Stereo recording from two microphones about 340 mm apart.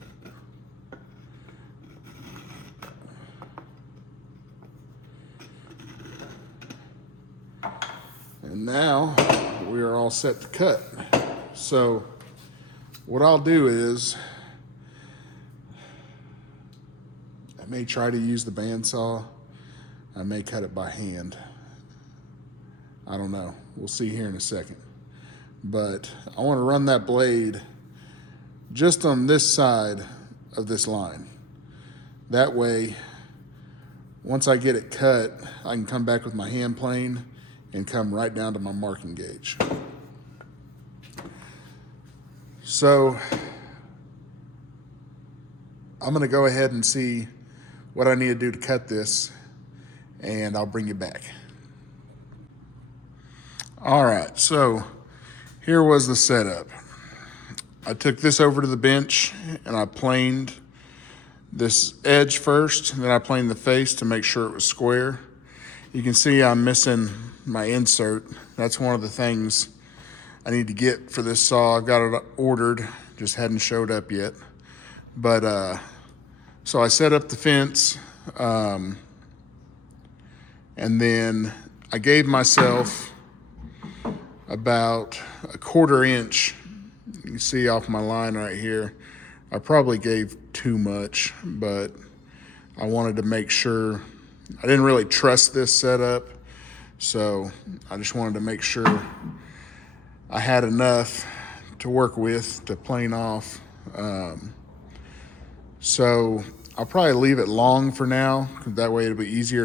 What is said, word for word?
And now we are all set to cut. So what I'll do is, I may try to use the bandsaw. I may cut it by hand. I don't know. We'll see here in a second. But I want to run that blade just on this side of this line. That way, once I get it cut, I can come back with my hand plane and come right down to my marking gauge. So I'm gonna go ahead and see what I need to do to cut this, and I'll bring you back. All right, so here was the setup. I took this over to the bench and I planed this edge first, and then I planed the face to make sure it was square. You can see I'm missing my insert. That's one of the things I need to get for this saw. I've got it ordered, just hadn't showed up yet. But uh, so I set up the fence, um, and then I gave myself about a quarter inch. You can see off my line right here, I probably gave too much, but I wanted to make sure. I didn't really trust this setup, so I just wanted to make sure I had enough to work with to plane off. Um, so I'll probably leave it long for now, that way it'll be easier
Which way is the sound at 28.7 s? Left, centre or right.
Centre.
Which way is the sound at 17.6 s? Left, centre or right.
Centre.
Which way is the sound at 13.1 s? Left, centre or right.
Centre.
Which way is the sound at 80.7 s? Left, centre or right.
Centre.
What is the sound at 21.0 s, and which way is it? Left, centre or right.
Speech, right.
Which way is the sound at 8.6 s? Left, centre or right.
Centre.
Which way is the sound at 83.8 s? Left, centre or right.
Centre.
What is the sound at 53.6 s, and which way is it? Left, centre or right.
A man's voice, centre.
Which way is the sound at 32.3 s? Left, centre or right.
Centre.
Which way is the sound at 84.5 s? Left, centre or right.
Centre.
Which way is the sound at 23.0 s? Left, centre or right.
Centre.